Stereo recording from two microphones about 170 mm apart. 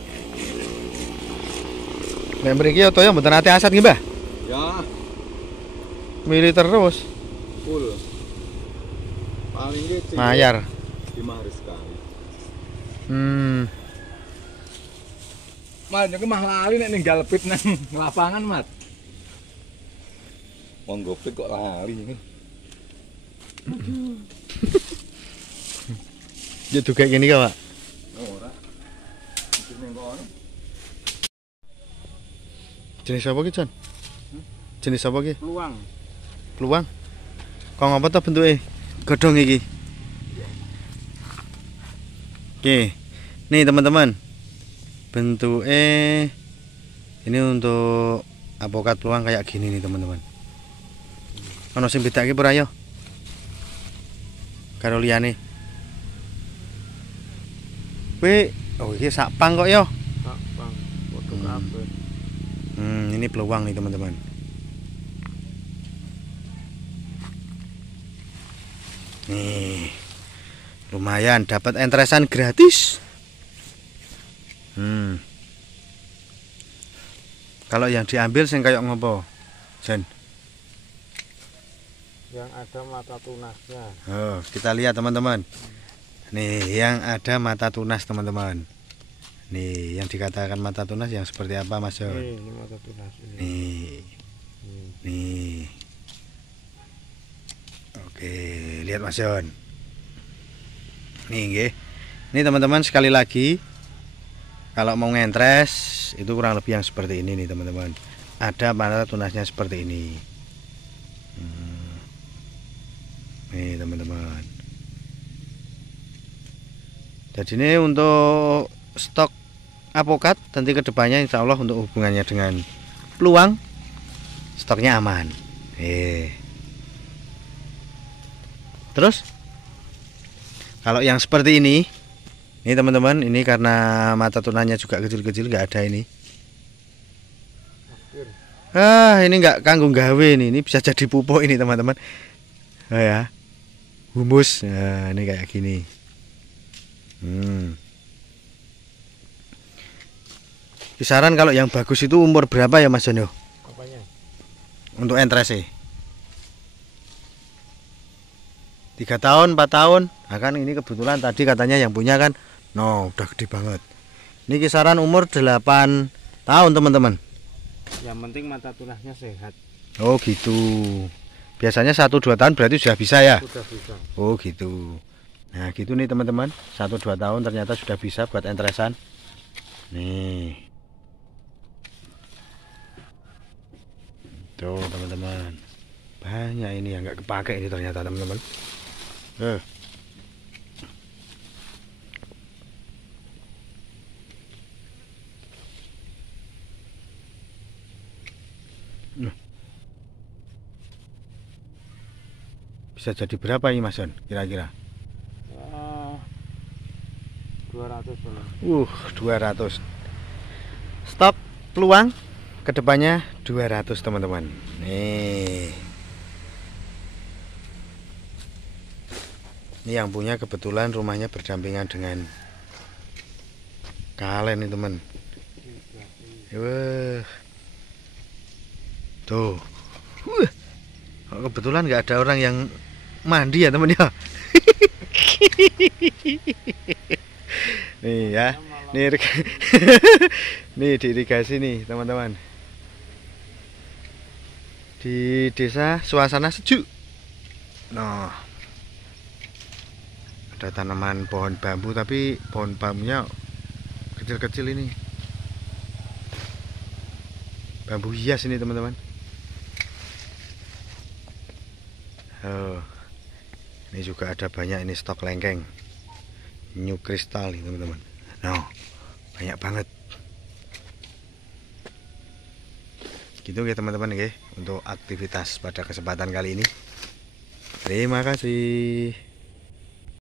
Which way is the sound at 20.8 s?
50° left (ahead or behind).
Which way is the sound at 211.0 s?
5° left (ahead or behind).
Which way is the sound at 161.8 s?
5° right (ahead or behind).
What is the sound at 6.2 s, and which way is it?
Speech, 10° left (ahead or behind).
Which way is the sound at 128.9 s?
25° right (ahead or behind).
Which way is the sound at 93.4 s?
5° right (ahead or behind).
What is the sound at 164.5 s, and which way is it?
Speech, 20° right (ahead or behind).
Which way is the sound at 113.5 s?
10° right (ahead or behind).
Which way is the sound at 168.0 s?
40° left (ahead or behind).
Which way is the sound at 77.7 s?
Centre (ahead or behind).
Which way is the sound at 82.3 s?
20° left (ahead or behind).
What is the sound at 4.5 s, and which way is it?
Vehicle, 15° left (ahead or behind).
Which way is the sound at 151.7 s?
10° left (ahead or behind).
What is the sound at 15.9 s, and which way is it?
Speech, 55° left (ahead or behind).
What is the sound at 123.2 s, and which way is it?
Speech, 20° right (ahead or behind).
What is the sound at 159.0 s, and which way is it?
Speech, centre (ahead or behind).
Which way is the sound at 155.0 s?
10° right (ahead or behind).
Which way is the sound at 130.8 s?
5° left (ahead or behind).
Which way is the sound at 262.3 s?
Centre (ahead or behind).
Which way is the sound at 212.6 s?
5° left (ahead or behind).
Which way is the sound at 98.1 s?
5° right (ahead or behind).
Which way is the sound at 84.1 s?
10° right (ahead or behind).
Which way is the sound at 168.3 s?
55° left (ahead or behind).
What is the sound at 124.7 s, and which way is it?
A man's voice, 10° right (ahead or behind).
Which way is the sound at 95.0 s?
10° right (ahead or behind).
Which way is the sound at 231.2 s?
10° right (ahead or behind).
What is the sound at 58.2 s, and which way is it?
Speech, 10° left (ahead or behind).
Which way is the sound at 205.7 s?
25° left (ahead or behind).